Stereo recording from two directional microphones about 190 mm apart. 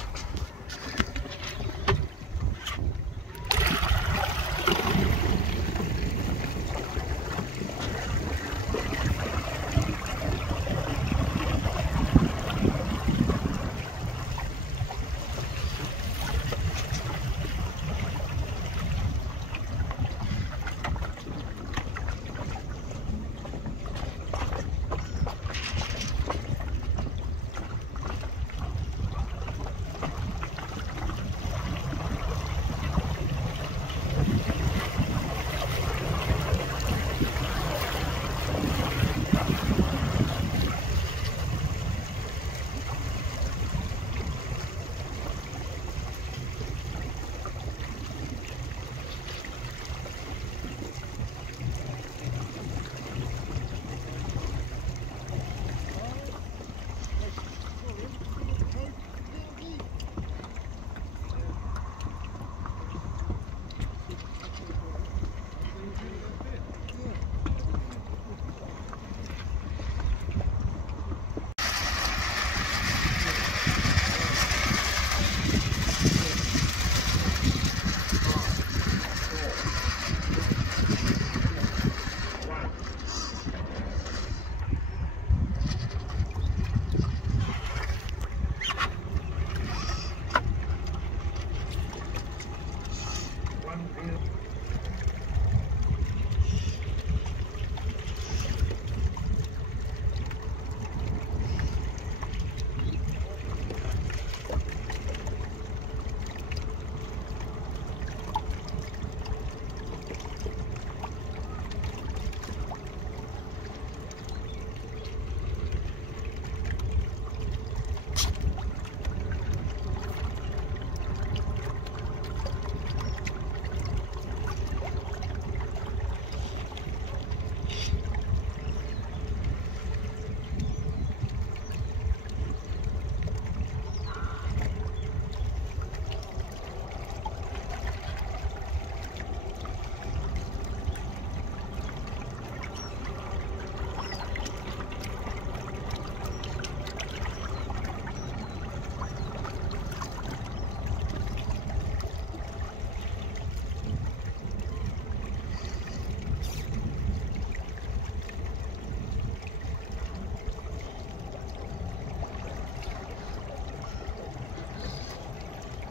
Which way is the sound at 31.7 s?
Centre (ahead or behind).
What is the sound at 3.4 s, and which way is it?
Splash, 15° right (ahead or behind).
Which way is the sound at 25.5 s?
10° right (ahead or behind).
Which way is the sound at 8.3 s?
5° right (ahead or behind).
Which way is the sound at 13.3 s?
5° right (ahead or behind).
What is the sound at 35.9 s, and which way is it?
Boat, 5° right (ahead or behind).